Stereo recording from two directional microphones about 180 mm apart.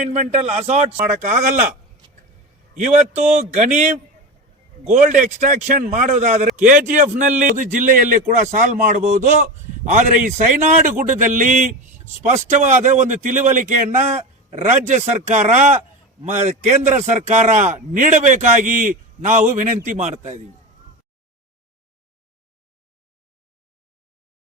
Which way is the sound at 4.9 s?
40° right (ahead or behind).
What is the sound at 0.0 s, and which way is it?
A man's voice, 45° right (ahead or behind).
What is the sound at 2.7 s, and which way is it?
A man's voice, 40° right (ahead or behind).